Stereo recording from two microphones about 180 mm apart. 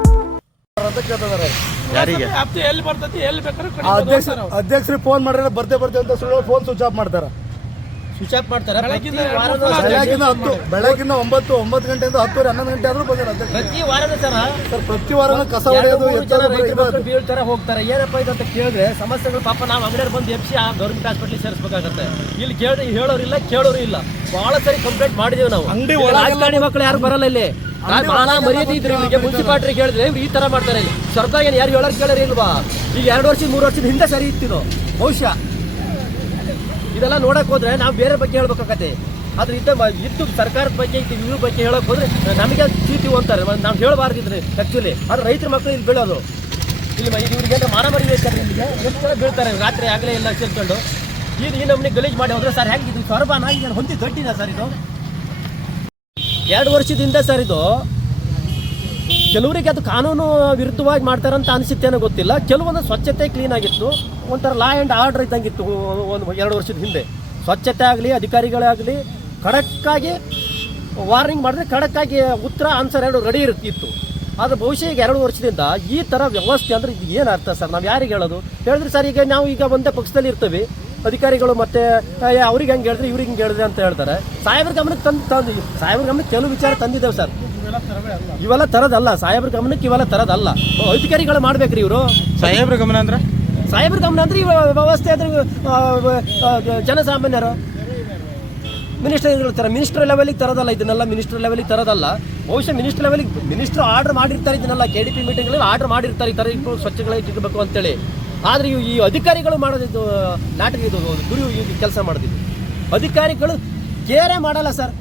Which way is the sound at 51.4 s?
Centre (ahead or behind).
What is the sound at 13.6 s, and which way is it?
Speech, centre (ahead or behind).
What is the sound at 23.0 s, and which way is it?
Speech, centre (ahead or behind).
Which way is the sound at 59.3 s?
5° right (ahead or behind).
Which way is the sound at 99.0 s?
15° left (ahead or behind).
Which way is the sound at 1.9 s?
10° left (ahead or behind).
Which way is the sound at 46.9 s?
90° left.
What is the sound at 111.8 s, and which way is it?
Speech, 15° left (ahead or behind).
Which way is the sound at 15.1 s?
25° right (ahead or behind).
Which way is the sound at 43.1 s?
10° left (ahead or behind).